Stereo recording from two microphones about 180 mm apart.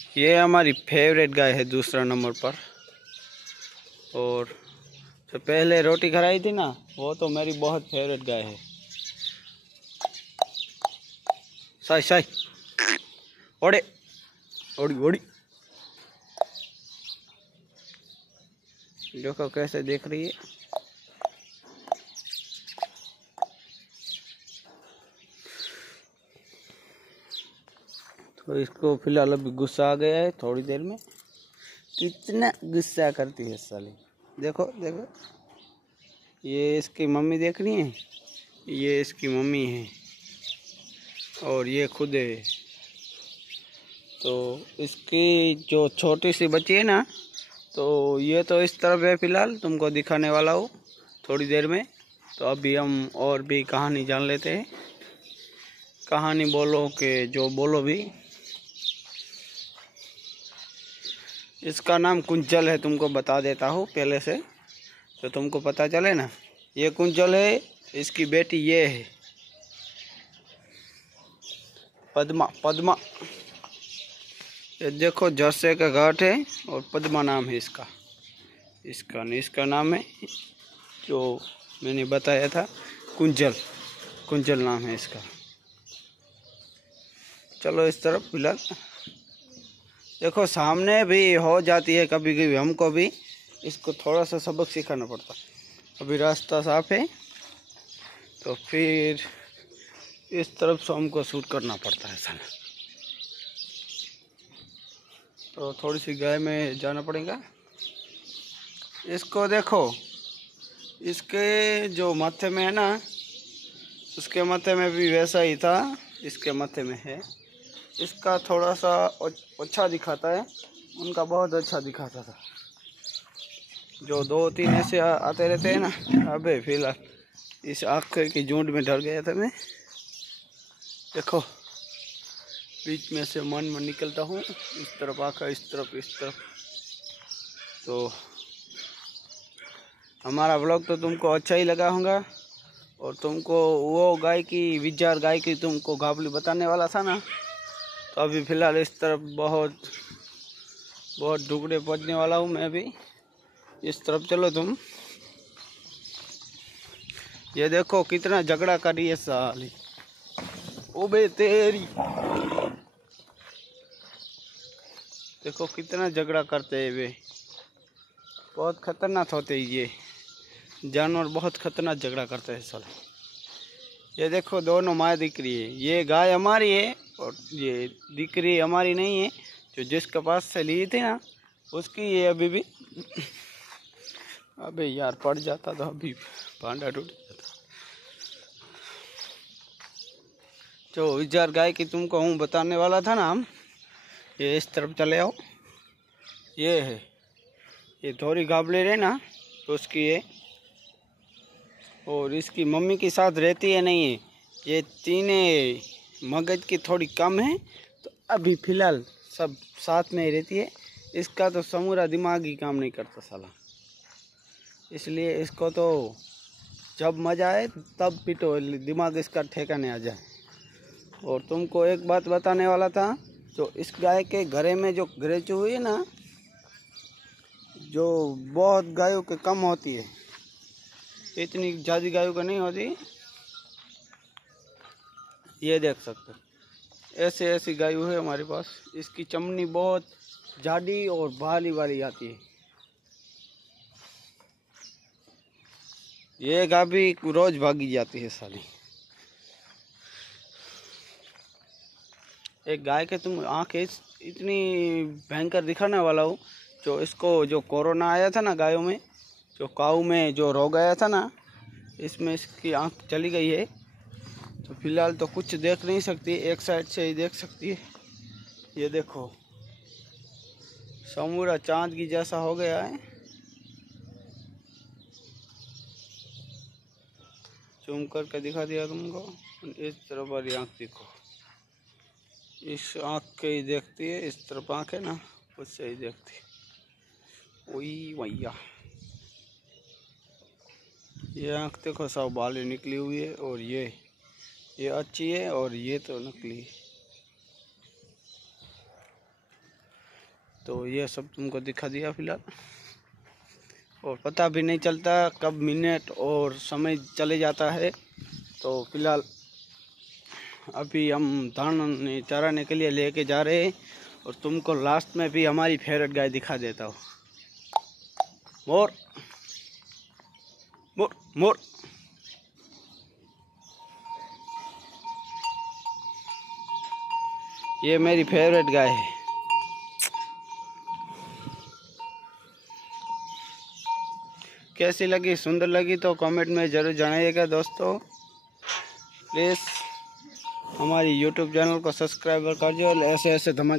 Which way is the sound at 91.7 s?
10° left (ahead or behind).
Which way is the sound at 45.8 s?
45° left (ahead or behind).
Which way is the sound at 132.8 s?
5° right (ahead or behind).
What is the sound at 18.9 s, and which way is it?
Speech, 10° right (ahead or behind).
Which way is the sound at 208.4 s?
20° right (ahead or behind).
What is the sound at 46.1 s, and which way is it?
Speech, 30° left (ahead or behind).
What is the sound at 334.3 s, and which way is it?
Speech, 5° left (ahead or behind).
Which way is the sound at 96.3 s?
25° left (ahead or behind).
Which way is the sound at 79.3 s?
10° left (ahead or behind).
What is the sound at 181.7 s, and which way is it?
Speech, 40° left (ahead or behind).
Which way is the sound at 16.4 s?
5° right (ahead or behind).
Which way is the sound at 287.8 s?
5° left (ahead or behind).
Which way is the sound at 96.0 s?
15° left (ahead or behind).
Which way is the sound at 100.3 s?
Centre (ahead or behind).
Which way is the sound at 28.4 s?
5° right (ahead or behind).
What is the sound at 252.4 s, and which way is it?
Speech, centre (ahead or behind).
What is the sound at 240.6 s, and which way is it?
Speech, 10° right (ahead or behind).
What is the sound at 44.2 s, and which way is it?
Speech, 30° left (ahead or behind).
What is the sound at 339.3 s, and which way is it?
Speech, 30° left (ahead or behind).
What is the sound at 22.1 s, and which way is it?
Bird, 20° left (ahead or behind).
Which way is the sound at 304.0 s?
Centre (ahead or behind).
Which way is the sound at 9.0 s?
30° left (ahead or behind).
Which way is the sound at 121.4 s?
20° left (ahead or behind).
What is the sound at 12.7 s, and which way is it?
Bird, 15° left (ahead or behind).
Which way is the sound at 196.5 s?
10° left (ahead or behind).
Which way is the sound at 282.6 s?
10° left (ahead or behind).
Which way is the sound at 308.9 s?
15° left (ahead or behind).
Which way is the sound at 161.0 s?
5° right (ahead or behind).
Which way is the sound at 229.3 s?
20° left (ahead or behind).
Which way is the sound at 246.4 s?
10° left (ahead or behind).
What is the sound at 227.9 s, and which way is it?
Speech, 10° left (ahead or behind).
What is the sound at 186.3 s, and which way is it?
Bird, centre (ahead or behind).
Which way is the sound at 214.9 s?
Centre (ahead or behind).